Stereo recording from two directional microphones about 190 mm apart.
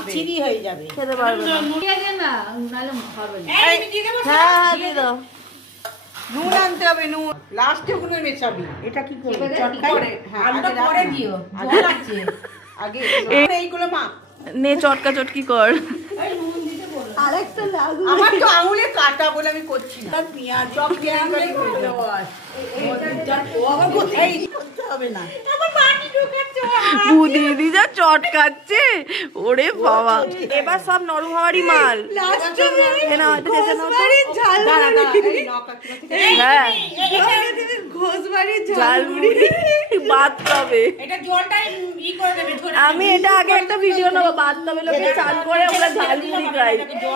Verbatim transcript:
চিনি হয়ে যাবে, খেতে পারবে না। না নালে হবে না। এই আমি দিয়ে দেব। হ্যাঁ হ্যাঁ দিয়ে দাও। নুন আনতে হবে, নুন লাস্টে ওগুলো মেশাবি। এটা কি করব? চটকাই করে। হ্যাঁ আলুটা পরে দিও, জল লাগছে আগে। এইগুলো মা নে চটকা চটকি কর। এই নুন দিতে বল। আরেকটা লাগু। আমার তো আঙুলে কাটা বলে আমি করছি না। আর পেঁয়াজ চটকে আঙুলে করে দেবো। এইটা ও আবার কোথায় করতে হবে না। আমার মাটি ঢোকাচ্ছে। বুদি দিদা চটকাচ্ছে। ওরে বাবা, এবার সব নরহাওয়ারি মাল। লাস্টে না এটা যেন ঝাল দাঁড়া দাঁড়া এই নকা হ্যাঁ ঘোষবাড়ি ঝালমুড়ি বাদ তবে এটা জলটা ই করে দেবে। আমি এটা আগে একটা ভিডিও নেব, বাদ তবে লোকে চাল করে আমরা ঝালমুড়ি খাই।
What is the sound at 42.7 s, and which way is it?
A woman's voice, 15° right (ahead or behind).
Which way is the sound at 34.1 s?
55° left (ahead or behind).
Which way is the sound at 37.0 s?
40° left (ahead or behind).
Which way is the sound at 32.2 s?
45° left (ahead or behind).